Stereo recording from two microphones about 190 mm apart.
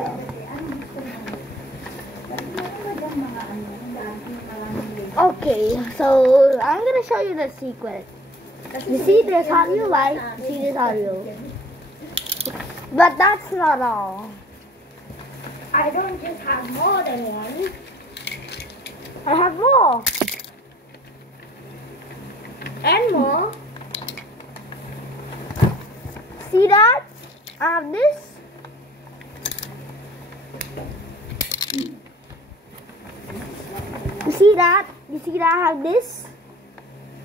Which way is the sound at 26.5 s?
15° left (ahead or behind).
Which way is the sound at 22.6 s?
55° left (ahead or behind).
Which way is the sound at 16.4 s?
60° left (ahead or behind).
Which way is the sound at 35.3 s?
10° right (ahead or behind).